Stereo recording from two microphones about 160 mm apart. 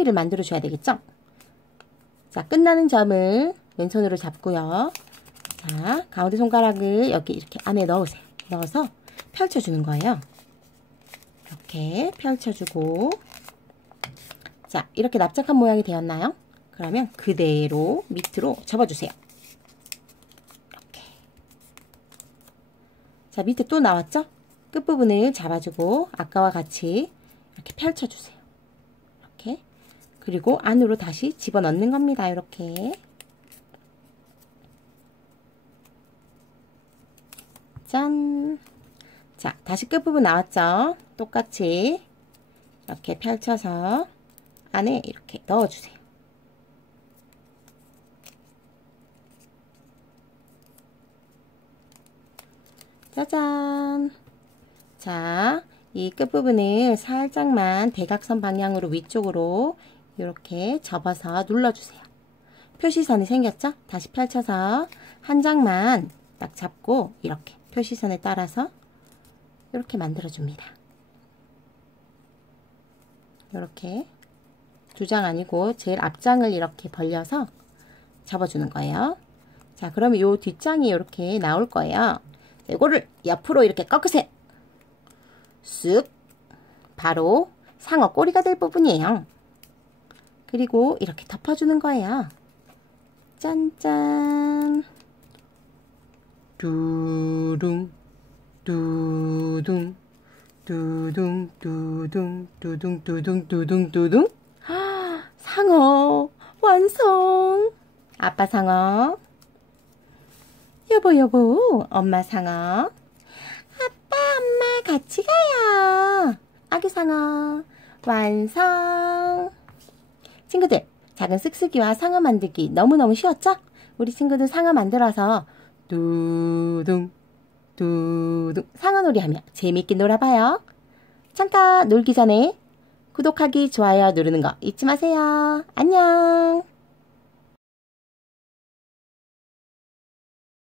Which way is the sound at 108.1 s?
30° left (ahead or behind).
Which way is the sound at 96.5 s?
30° left (ahead or behind).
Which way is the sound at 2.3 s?
30° left (ahead or behind).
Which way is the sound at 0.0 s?
30° left (ahead or behind).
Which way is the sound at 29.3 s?
30° left (ahead or behind).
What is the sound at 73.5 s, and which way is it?
Speech, 30° left (ahead or behind).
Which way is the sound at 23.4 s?
35° left (ahead or behind).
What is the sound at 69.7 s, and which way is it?
A woman's voice, 25° left (ahead or behind).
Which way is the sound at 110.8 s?
30° left (ahead or behind).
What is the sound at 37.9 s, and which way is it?
Speech, 30° left (ahead or behind).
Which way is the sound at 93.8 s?
30° left (ahead or behind).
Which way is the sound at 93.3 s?
30° left (ahead or behind).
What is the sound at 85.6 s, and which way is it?
Speech, 30° left (ahead or behind).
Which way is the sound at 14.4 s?
35° left (ahead or behind).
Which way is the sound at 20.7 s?
45° left (ahead or behind).